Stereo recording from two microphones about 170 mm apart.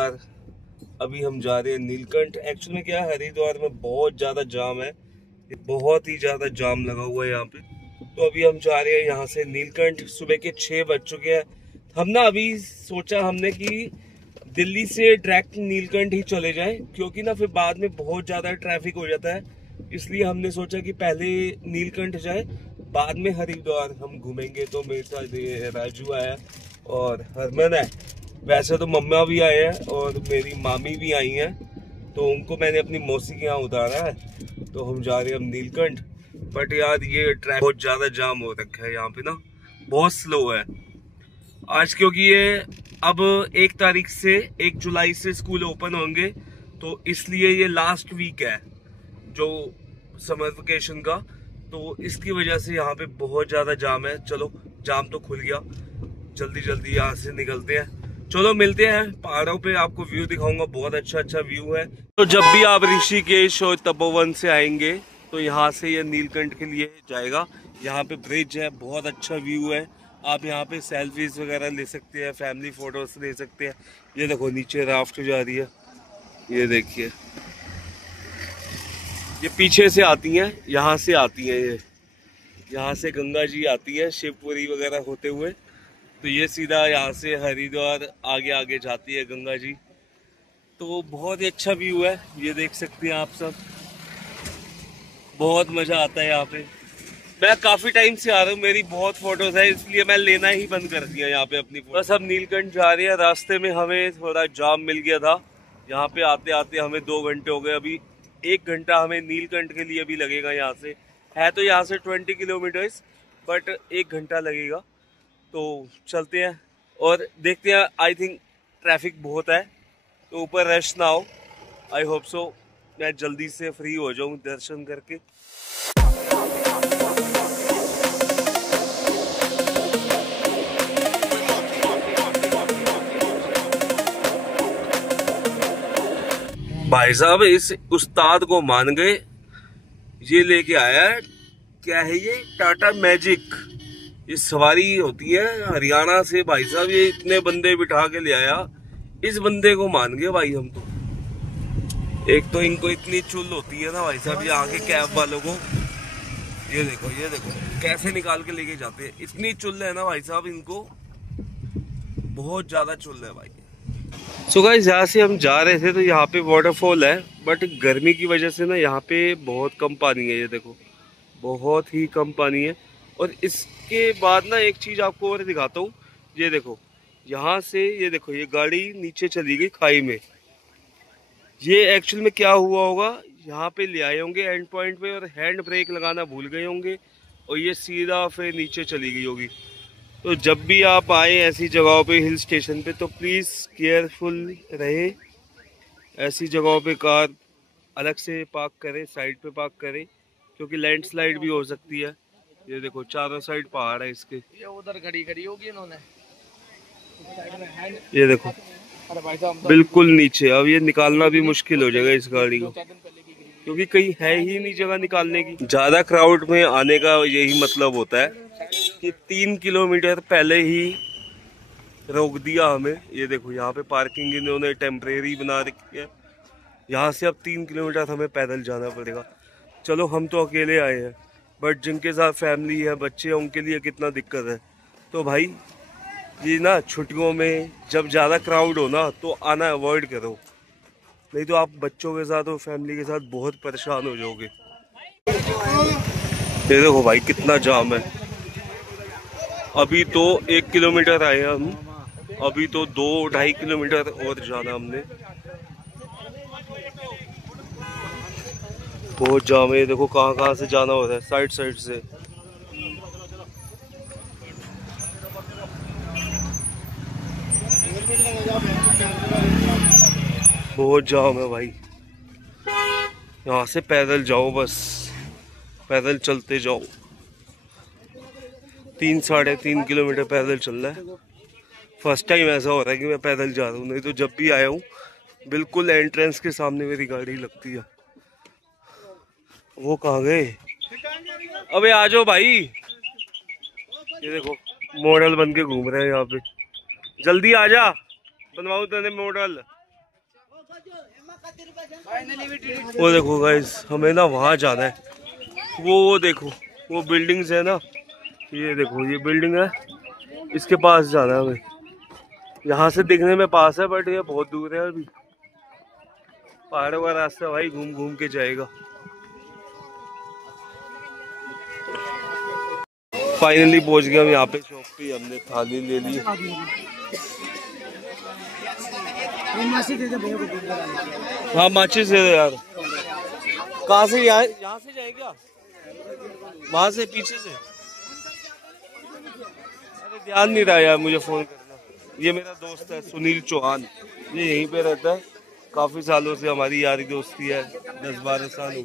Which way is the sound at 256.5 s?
30° right (ahead or behind).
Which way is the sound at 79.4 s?
5° right (ahead or behind).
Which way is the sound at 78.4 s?
60° left (ahead or behind).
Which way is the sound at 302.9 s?
Centre (ahead or behind).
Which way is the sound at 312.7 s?
15° right (ahead or behind).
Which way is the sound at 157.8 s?
5° right (ahead or behind).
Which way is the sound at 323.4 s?
5° right (ahead or behind).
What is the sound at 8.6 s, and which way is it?
Speech, centre (ahead or behind).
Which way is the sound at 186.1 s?
Centre (ahead or behind).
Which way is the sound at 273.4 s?
10° right (ahead or behind).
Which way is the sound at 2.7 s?
40° left (ahead or behind).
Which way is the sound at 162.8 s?
Centre (ahead or behind).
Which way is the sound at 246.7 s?
15° right (ahead or behind).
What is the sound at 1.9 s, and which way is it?
Speech, 30° left (ahead or behind).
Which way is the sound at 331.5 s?
10° right (ahead or behind).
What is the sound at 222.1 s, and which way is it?
Speech, centre (ahead or behind).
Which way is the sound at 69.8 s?
5° left (ahead or behind).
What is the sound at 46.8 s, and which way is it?
Speech, 10° right (ahead or behind).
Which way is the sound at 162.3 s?
Centre (ahead or behind).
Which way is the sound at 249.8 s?
Centre (ahead or behind).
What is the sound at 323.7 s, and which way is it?
Speech, 15° right (ahead or behind).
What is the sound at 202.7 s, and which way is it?
Speech, 5° right (ahead or behind).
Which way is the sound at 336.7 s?
20° right (ahead or behind).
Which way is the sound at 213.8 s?
5° right (ahead or behind).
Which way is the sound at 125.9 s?
Centre (ahead or behind).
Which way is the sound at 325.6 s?
5° right (ahead or behind).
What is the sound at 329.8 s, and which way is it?
A man's voice, 5° left (ahead or behind).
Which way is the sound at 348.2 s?
20° right (ahead or behind).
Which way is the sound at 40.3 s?
10° right (ahead or behind).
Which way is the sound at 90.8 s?
Centre (ahead or behind).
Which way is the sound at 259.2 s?
5° right (ahead or behind).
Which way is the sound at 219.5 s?
5° right (ahead or behind).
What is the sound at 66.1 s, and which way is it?
Speech, 15° right (ahead or behind).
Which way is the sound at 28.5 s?
Centre (ahead or behind).